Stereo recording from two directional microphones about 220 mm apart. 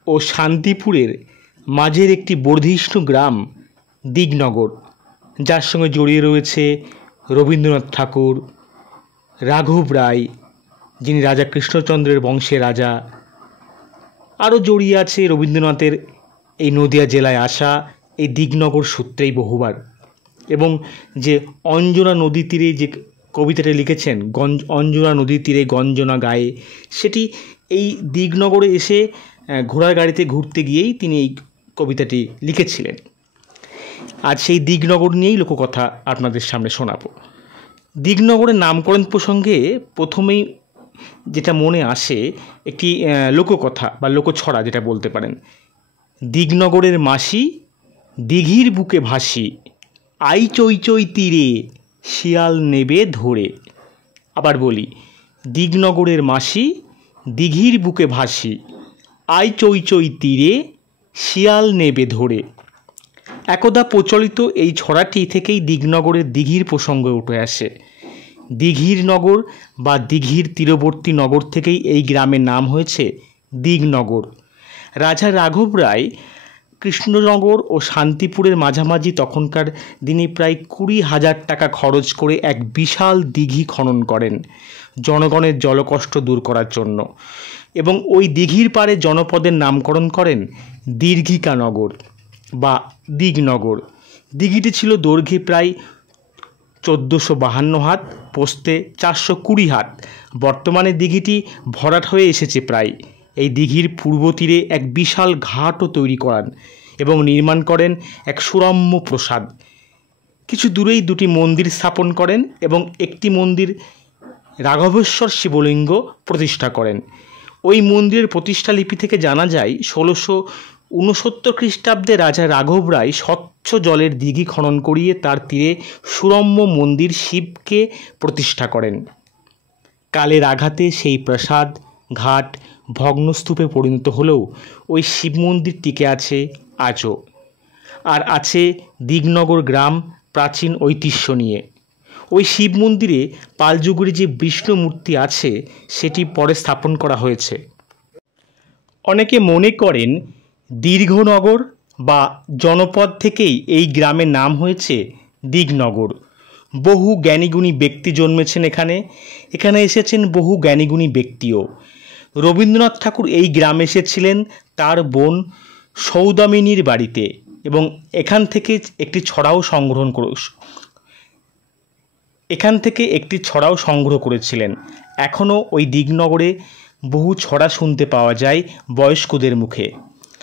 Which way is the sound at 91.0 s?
35° left (ahead or behind).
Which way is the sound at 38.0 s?
45° left (ahead or behind).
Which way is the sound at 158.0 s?
35° left (ahead or behind).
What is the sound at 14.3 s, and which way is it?
Speech, 45° left (ahead or behind).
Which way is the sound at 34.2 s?
40° left (ahead or behind).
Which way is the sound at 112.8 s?
40° left (ahead or behind).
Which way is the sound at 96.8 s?
45° left (ahead or behind).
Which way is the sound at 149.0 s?
40° left (ahead or behind).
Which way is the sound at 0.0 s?
40° left (ahead or behind).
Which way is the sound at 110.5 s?
45° left (ahead or behind).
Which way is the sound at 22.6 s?
35° left (ahead or behind).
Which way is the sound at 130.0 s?
35° left (ahead or behind).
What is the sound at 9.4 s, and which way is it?
Speech, 45° left (ahead or behind).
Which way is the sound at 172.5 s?
35° left (ahead or behind).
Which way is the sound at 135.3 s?
35° left (ahead or behind).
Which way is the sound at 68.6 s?
35° left (ahead or behind).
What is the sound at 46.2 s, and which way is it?
Speech, 35° left (ahead or behind).